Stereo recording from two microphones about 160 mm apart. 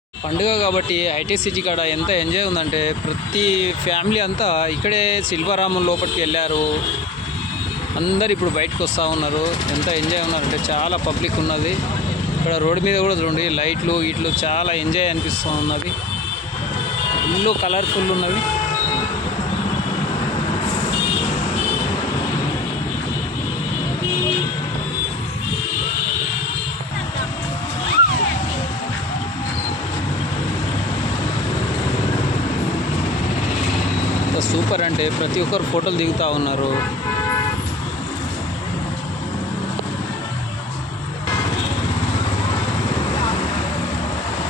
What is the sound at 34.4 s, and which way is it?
Speech, 35° left (ahead or behind).